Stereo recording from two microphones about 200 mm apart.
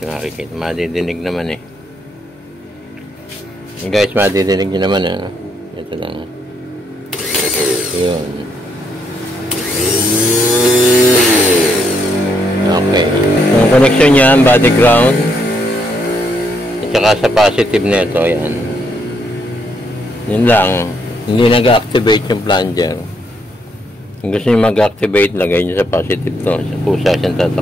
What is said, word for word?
Nakikita, madidinig naman eh. Guys, madidinig nyo naman eh. Ito lang eh. Yun. Okay. Yung connection niya, body ground. At saka sa positive nito, yan. Yun lang. Hindi nag-activate yung plunger. Kung gusto nyo mag-activate, lagay nyo sa positive to. Sa pusa siyang tatak.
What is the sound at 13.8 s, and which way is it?
Speech, 5° left (ahead or behind).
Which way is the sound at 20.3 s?
10° left (ahead or behind).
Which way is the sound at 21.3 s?
25° left (ahead or behind).